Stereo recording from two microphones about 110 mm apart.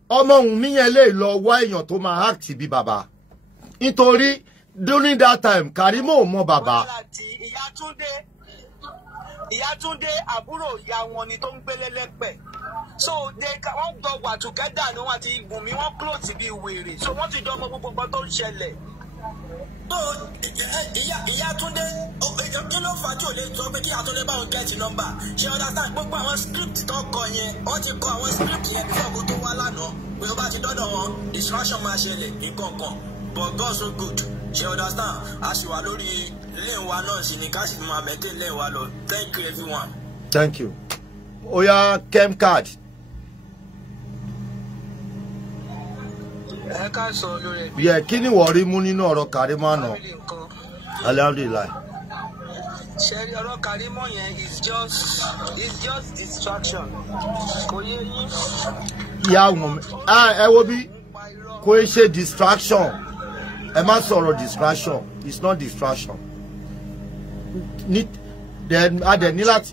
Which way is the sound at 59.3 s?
10° left (ahead or behind).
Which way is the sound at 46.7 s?
25° right (ahead or behind).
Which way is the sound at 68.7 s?
5° left (ahead or behind).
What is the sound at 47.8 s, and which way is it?
Speech, 10° left (ahead or behind).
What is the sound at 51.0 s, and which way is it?
Speech, centre (ahead or behind).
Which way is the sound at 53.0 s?
30° right (ahead or behind).